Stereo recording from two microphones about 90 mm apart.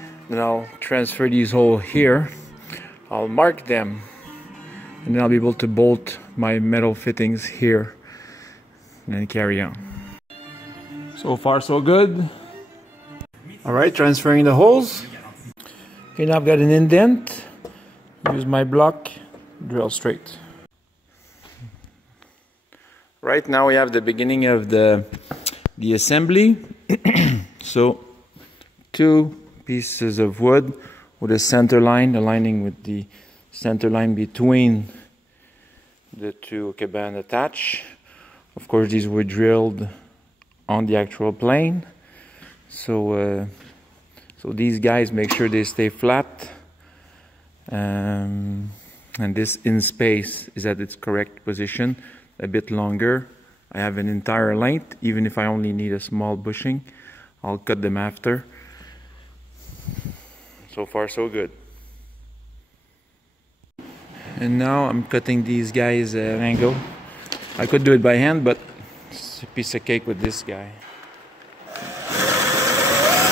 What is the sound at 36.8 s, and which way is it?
Speech, 15° left (ahead or behind).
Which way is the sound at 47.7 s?
20° left (ahead or behind).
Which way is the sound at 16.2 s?
15° left (ahead or behind).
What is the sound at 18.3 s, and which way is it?
A man's voice, 10° left (ahead or behind).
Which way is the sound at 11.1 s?
75° left (ahead or behind).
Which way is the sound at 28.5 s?
60° left (ahead or behind).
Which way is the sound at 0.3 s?
30° left (ahead or behind).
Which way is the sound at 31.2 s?
40° left (ahead or behind).